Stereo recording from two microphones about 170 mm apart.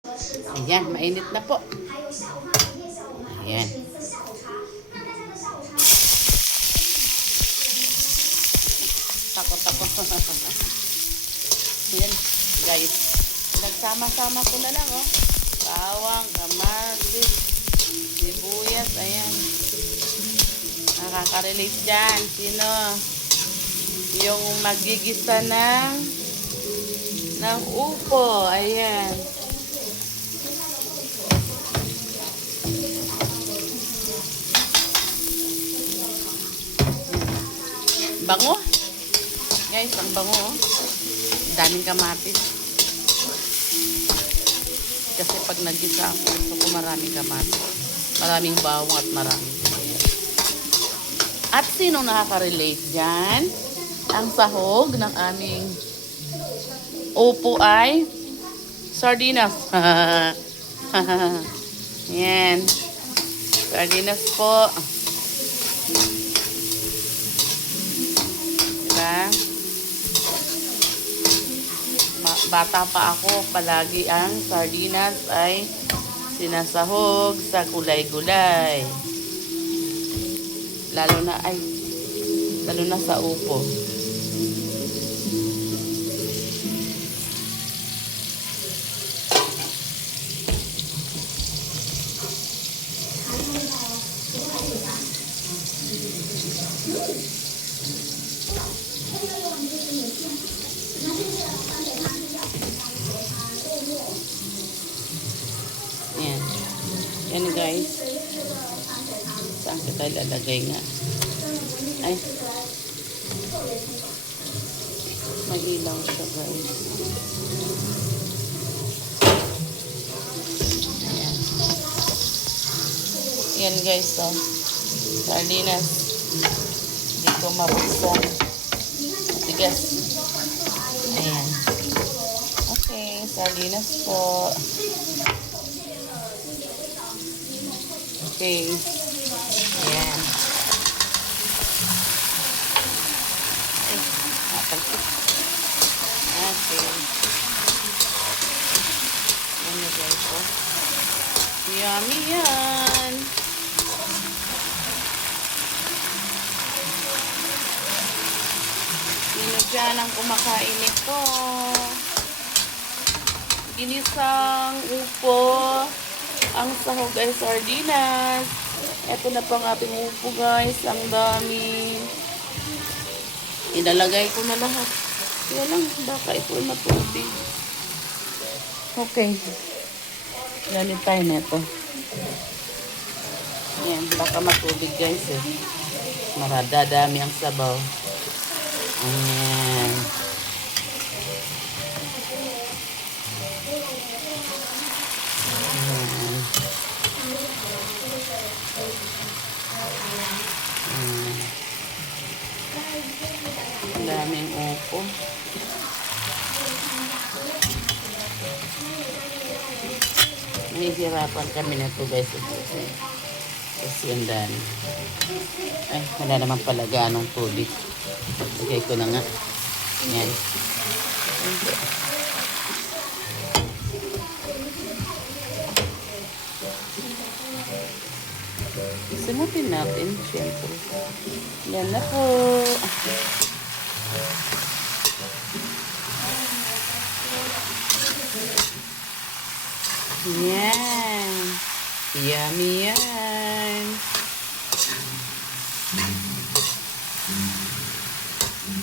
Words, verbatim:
Ayan, mainit na po. Ayan. Takot-takot. Ayan, guys. Nagsama-sama ko na lang, oh. Bawang, kamatis, sibuyas, ayan. Nakaka-relate dyan. Sino? Yung magigisa ng ng upo. Ayan. Bango. Guys, ang bango, oh. Daming kamatis. Kasi pag nagisa ako, gusto ko maraming kamatis. Maraming bawang at maraming. At sino nakaka-relate dyan? Ang sahog ng aming upo ay sardinas. Yan. Sardinas po. Diba? Bata pa ako, palagi ang sardinas ay sinasahog sa gulay-gulay. Lalo na ay lalo na sa upo. Yan. Yan guys. Saan kita ilalagay nga? Ay. May ilaw siya guys. Ayan. Yan guys, so. Sardinas. Hindi ko mabuksan. Tigas. Ayan. Okay, sardinas po. Okay. Ayan. Ay, napagpit. Okay. Ayan na guys po. Yummy yan. Sino dyan ang kumakain nito? Ginisang upo. Ang sahog ay sardinas. Ito na pang ating upo guys. Ang dami. Inalagay ko na lahat. Kaya lang, baka ito ay matubig. Okay. Ganit tayo na ito. Yan, baka matubig guys eh. Maradadami ang sabaw. Ayan. Ayan. Ayan. Ang daming upo. Nahihirapan kami na ito guys. Kasi ang dami. Ay, wala naman pala ganong tubig. Lagay ko na nga. Yan. Simutin natin, syempre. Yan na po. Yan. Yummy yan.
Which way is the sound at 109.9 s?
35° left (ahead or behind).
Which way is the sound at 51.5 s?
10° right (ahead or behind).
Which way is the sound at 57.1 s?
Centre (ahead or behind).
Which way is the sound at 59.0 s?
Centre (ahead or behind).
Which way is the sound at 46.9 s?
5° right (ahead or behind).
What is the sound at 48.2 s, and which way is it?
Stir, 5° right (ahead or behind).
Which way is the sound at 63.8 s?
Centre (ahead or behind).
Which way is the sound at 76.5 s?
5° right (ahead or behind).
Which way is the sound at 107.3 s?
40° left (ahead or behind).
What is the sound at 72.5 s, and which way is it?
Sizzle, 10° right (ahead or behind).